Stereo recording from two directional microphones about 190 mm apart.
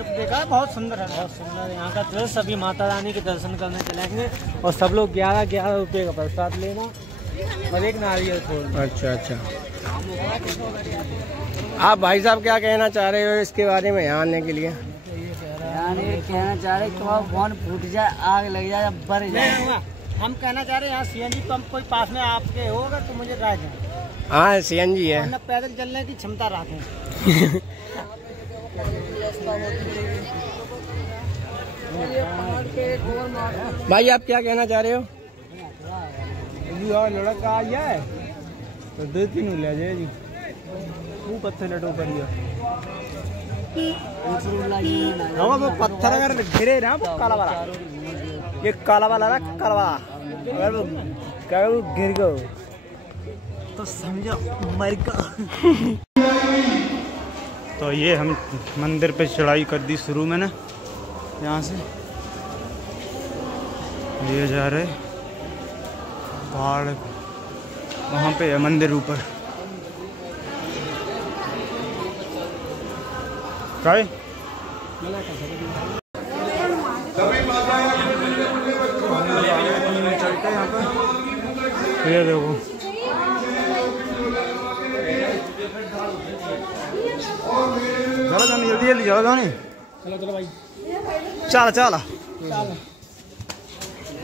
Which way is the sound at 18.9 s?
15° right (ahead or behind).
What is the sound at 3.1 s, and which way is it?
Speech, 35° right (ahead or behind).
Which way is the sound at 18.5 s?
10° left (ahead or behind).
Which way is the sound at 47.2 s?
30° left (ahead or behind).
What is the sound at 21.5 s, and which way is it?
Speech, 5° right (ahead or behind).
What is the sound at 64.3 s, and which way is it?
Speech, 5° right (ahead or behind).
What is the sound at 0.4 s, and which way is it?
Speech, 15° right (ahead or behind).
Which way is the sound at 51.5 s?
20° left (ahead or behind).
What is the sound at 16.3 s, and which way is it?
Speech, 10° right (ahead or behind).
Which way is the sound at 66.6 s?
10° left (ahead or behind).